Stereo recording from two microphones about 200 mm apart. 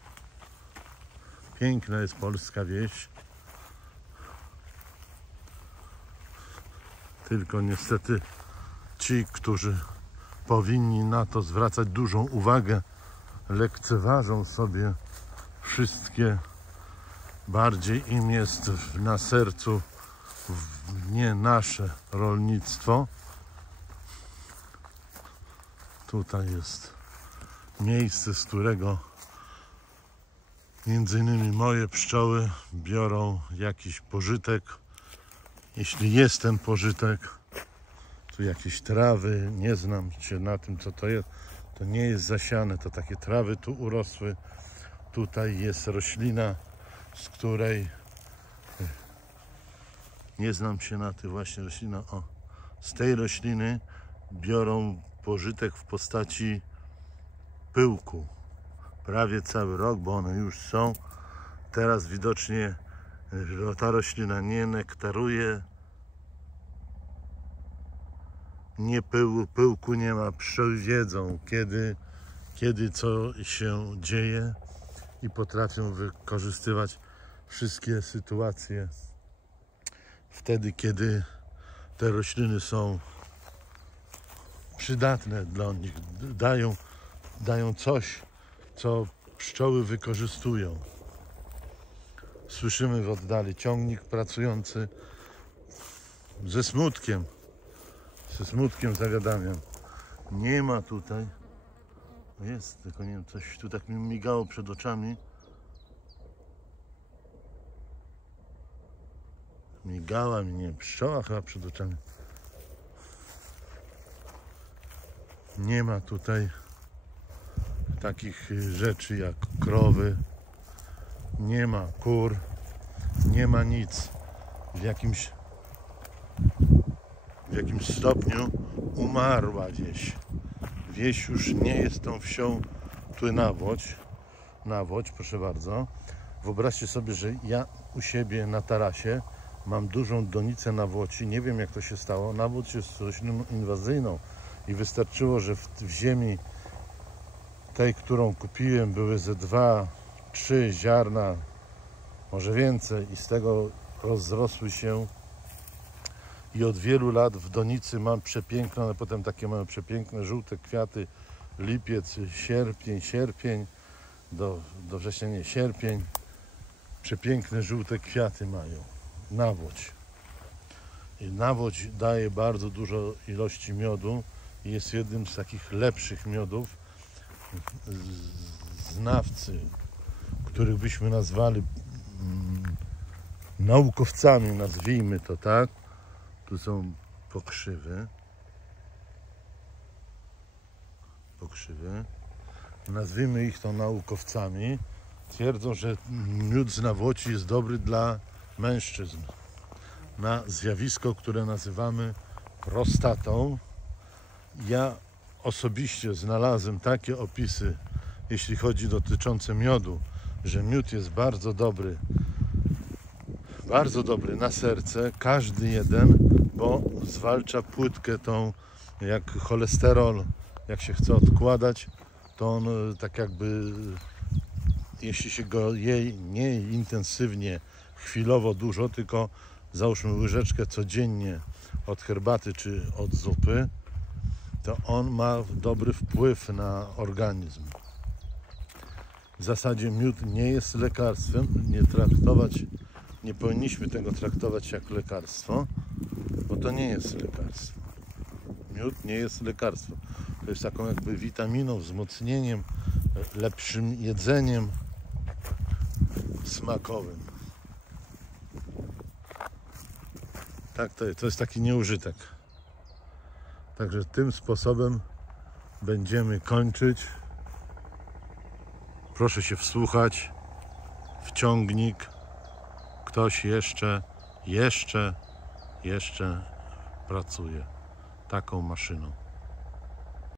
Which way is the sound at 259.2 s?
5° right (ahead or behind).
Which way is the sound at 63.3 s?
5° right (ahead or behind).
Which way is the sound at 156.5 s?
5° right (ahead or behind).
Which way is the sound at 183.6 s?
10° right (ahead or behind).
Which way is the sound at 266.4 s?
Centre (ahead or behind).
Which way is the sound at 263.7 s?
10° right (ahead or behind).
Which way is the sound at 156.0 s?
10° right (ahead or behind).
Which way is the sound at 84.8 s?
5° left (ahead or behind).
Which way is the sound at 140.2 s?
10° right (ahead or behind).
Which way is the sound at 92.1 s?
Centre (ahead or behind).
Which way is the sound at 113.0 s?
10° right (ahead or behind).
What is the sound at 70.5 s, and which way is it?
Speech, 10° right (ahead or behind).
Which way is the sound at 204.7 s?
Centre (ahead or behind).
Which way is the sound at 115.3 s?
10° right (ahead or behind).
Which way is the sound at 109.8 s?
Centre (ahead or behind).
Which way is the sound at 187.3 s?
5° right (ahead or behind).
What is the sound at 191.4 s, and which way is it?
Speech, 5° right (ahead or behind).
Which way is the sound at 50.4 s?
5° right (ahead or behind).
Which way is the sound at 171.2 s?
5° right (ahead or behind).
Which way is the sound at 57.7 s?
5° right (ahead or behind).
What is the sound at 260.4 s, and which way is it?
Speech, centre (ahead or behind).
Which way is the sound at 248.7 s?
5° left (ahead or behind).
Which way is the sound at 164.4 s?
10° right (ahead or behind).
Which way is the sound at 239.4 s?
10° left (ahead or behind).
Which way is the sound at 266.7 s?
10° left (ahead or behind).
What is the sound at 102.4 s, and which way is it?
Speech, 10° right (ahead or behind).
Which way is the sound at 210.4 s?
Centre (ahead or behind).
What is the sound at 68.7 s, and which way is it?
Speech, centre (ahead or behind).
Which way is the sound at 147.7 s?
10° right (ahead or behind).